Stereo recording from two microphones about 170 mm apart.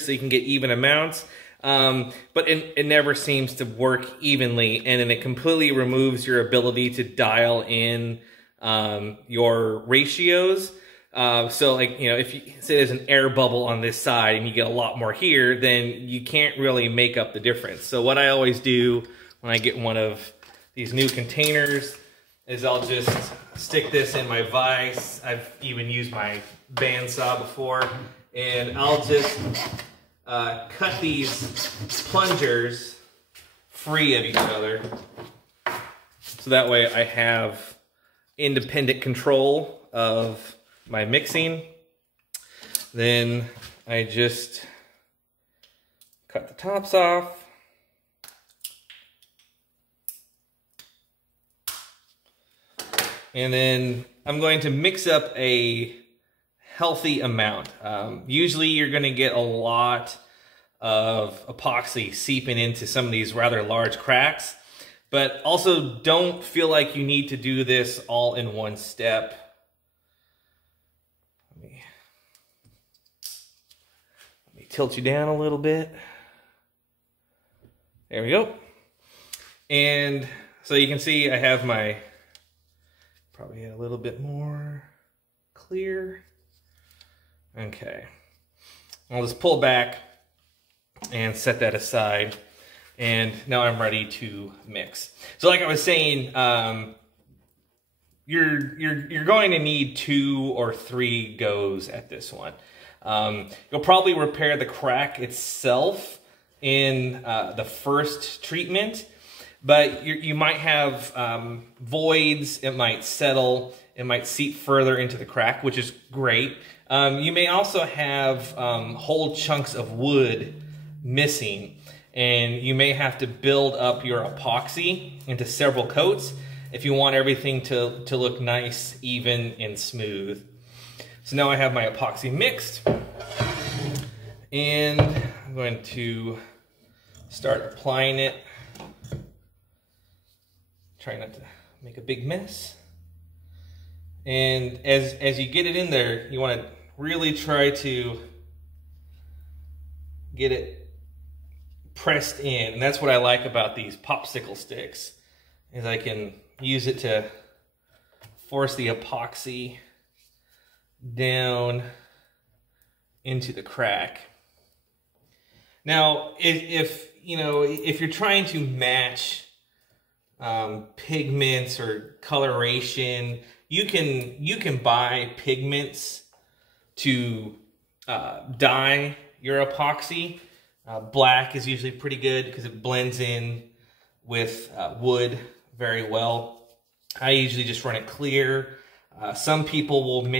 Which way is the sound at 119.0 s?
Centre (ahead or behind).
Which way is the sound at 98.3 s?
5° left (ahead or behind).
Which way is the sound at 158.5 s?
Centre (ahead or behind).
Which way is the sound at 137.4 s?
Centre (ahead or behind).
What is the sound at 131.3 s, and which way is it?
A man's voice, centre (ahead or behind).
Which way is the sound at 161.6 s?
5° right (ahead or behind).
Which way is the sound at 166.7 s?
5° right (ahead or behind).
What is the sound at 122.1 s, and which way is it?
A man's voice, centre (ahead or behind).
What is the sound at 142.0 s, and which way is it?
A man's voice, centre (ahead or behind).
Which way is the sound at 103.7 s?
5° left (ahead or behind).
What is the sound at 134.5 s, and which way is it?
A man's voice, 5° left (ahead or behind).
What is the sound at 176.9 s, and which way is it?
Speech, centre (ahead or behind).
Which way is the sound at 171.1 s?
5° right (ahead or behind).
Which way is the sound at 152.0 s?
Centre (ahead or behind).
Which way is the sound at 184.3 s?
5° right (ahead or behind).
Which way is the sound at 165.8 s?
5° right (ahead or behind).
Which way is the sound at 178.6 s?
5° left (ahead or behind).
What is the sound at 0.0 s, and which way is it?
Speech, 15° left (ahead or behind).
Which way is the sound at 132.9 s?
20° right (ahead or behind).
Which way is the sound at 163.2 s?
5° right (ahead or behind).